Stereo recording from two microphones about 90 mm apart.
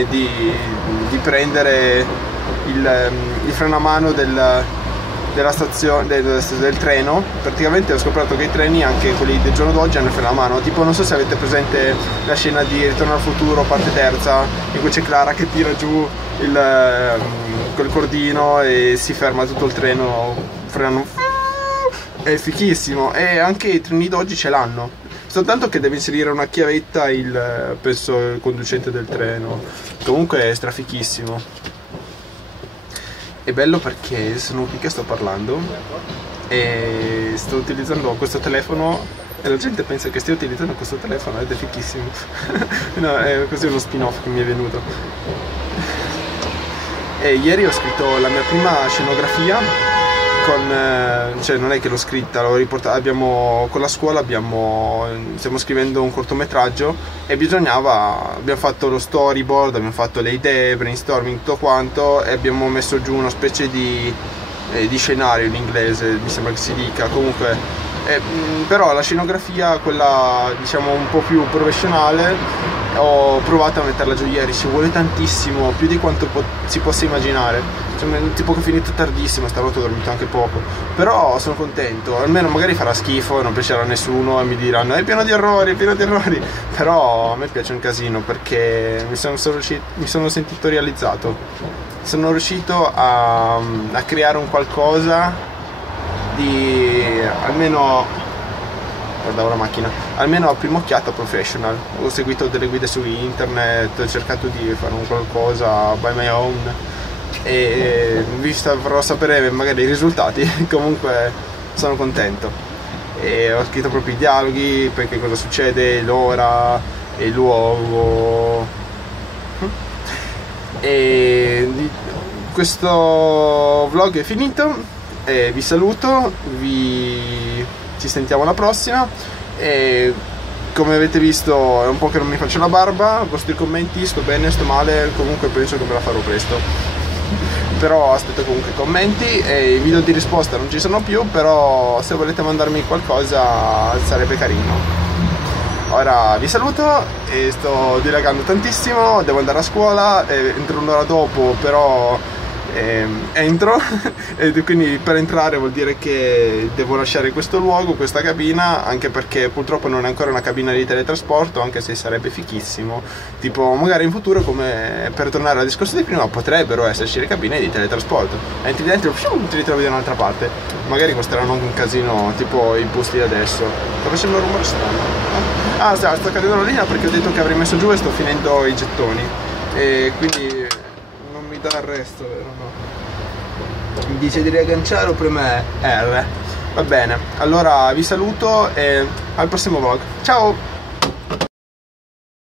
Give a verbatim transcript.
di, di prendere il, il freno a mano del, della stazione del, del treno. Praticamente ho scoperto che i treni, anche quelli del giorno d'oggi, hanno il freno a mano. Tipo, non so se avete presente la scena di Ritorno al futuro parte terza, in cui c'è Clara che tira giù il, quel cordino e si ferma tutto il treno, frenano. È fichissimo, e anche i treni d'oggi ce l'hanno, soltanto che deve inserire una chiavetta il, penso, il conducente del treno. Comunque è strafichissimo. È bello perché sono qui che sto parlando e sto utilizzando questo telefono e la gente pensa che stia utilizzando questo telefono ed è fichissimo. No, è così uno spin-off che mi è venuto. E ieri ho scritto la mia prima scenografia con, cioè non è che l'ho scritta, l'ho riportata, abbiamo, con la scuola abbiamo, stiamo scrivendo un cortometraggio e bisognava, abbiamo fatto lo storyboard, abbiamo fatto le idee, brainstorming, tutto quanto, e abbiamo messo giù una specie di, eh, di scenario in inglese, mi sembra che si dica, comunque, eh, però la scenografia, quella diciamo un po' più professionale, ho provato a metterla giù ieri, ci vuole tantissimo, più di quanto po si possa immaginare, cioè, tipo che ho finito tardissimo, stanotte ho dormito anche poco, però sono contento, almeno magari farà schifo e non piacerà a nessuno e mi diranno è pieno di errori, è pieno di errori, però a me piace un casino perché mi sono, sono, riuscito, mi sono sentito realizzato, sono riuscito a, a creare un qualcosa di almeno, guardavo la macchina, almeno a prima occhiata professional. Ho seguito delle guide su internet, ho cercato di fare un qualcosa by my own e vi farò sapere magari i risultati. Comunque sono contento e ho scritto proprio i dialoghi, perché cosa succede, l'ora e il luogo, e questo vlog è finito e vi saluto, vi ci sentiamo alla prossima. E come avete visto è un po' che non mi faccio la barba, vostri commenti, sto bene, sto male, comunque penso che me la farò presto, però aspetto comunque i commenti, e i video di risposta non ci sono più, però se volete mandarmi qualcosa sarebbe carino. Ora vi saluto e sto dilagando tantissimo, devo andare a scuola, eh, entro un'ora dopo, però Eh, entro e quindi per entrare vuol dire che devo lasciare questo luogo, questa cabina, anche perché purtroppo non è ancora una cabina di teletrasporto, anche se sarebbe fichissimo, tipo magari in futuro, come per tornare al discorso di prima, potrebbero esserci le cabine di teletrasporto, entri dentro e ti ritrovi da un'altra parte, magari costeranno anche un casino, tipo i bus di adesso. Sta facendo un rumore strano, ah sta, sta cadendo la linea perché ho detto che avrei messo giù e sto finendo i gettoni, e quindi dà il resto, vero? No. Mi dice di riagganciare o preme R. Va bene, allora vi saluto e al prossimo vlog. Ciao!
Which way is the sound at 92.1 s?
10° left (ahead or behind).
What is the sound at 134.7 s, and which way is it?
Speech, 10° left (ahead or behind).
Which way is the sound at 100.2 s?
20° left (ahead or behind).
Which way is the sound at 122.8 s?
10° left (ahead or behind).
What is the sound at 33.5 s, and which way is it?
Speech, 20° left (ahead or behind).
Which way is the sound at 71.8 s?
10° left (ahead or behind).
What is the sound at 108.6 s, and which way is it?
Speech, 10° left (ahead or behind).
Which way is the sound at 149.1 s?
10° left (ahead or behind).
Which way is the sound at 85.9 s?
Centre (ahead or behind).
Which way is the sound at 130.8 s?
10° left (ahead or behind).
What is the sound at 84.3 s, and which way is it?
Speech, 15° left (ahead or behind).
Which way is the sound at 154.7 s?
30° left (ahead or behind).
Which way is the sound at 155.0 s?
10° left (ahead or behind).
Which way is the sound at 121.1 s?
15° left (ahead or behind).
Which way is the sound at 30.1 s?
10° left (ahead or behind).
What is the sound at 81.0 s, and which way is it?
Speech, 5° left (ahead or behind).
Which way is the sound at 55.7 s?
10° left (ahead or behind).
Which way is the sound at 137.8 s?
10° left (ahead or behind).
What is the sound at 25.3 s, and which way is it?
Speech, 10° left (ahead or behind).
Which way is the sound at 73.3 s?
10° left (ahead or behind).